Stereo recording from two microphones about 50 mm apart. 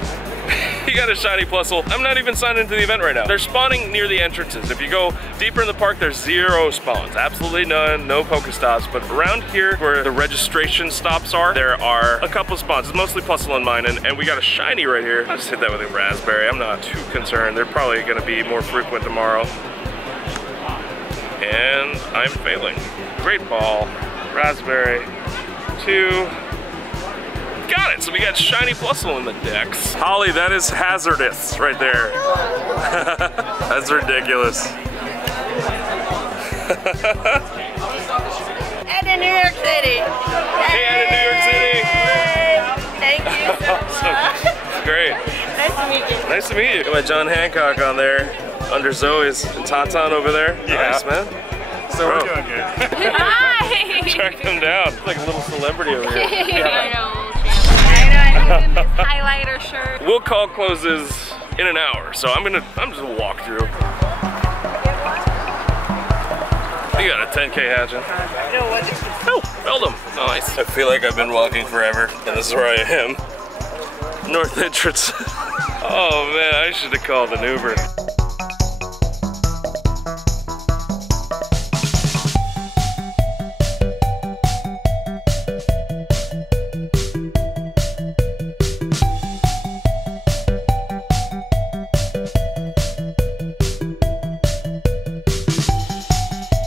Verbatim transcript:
He got a shiny Plusle. I'm not even signed into the event right now. They're spawning near the entrances. If you go deeper in the park, there's zero spawns. Absolutely none, no Pokestops. But around here, where the registration stops are, there are a couple spawns. It's mostly Plusle and mine, and, and we got a shiny right here. I'll just hit that with a Raspberry. I'm not too concerned. They're probably gonna be more frequent tomorrow. And I'm failing. Great ball, Raspberry, two. Got it, so we got shiny Plusle in the decks. Holly, that is hazardous right there. That's ridiculous. And in New York City. Hey, and in New York City. Thank you so much. It's great. Nice to meet you. Nice to meet you. Got my John Hancock on there, under Zoe's, and Tauntaun over there. Yeah. Nice, man. So Bro. We're doing good. Hi! Track him down. It's like a little celebrity over here. Yeah. I know. In this highlighter shirt. Will call closes in an hour, so I'm gonna I'm just gonna walk through. You got a ten K hatchin'. Oh, felled him. Nice. I feel like I've been walking forever, and this is where I am. North entrance. Oh man, I should have called an Uber.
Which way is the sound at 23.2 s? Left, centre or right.
Centre.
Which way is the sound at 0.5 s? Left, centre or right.
Centre.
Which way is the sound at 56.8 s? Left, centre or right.
Left.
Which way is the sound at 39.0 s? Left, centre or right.
Centre.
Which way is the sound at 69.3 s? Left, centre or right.
Centre.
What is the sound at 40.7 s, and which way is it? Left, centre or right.
Music, centre.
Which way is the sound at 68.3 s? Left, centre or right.
Left.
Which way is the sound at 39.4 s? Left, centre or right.
Centre.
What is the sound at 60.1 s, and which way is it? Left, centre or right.
Speech, centre.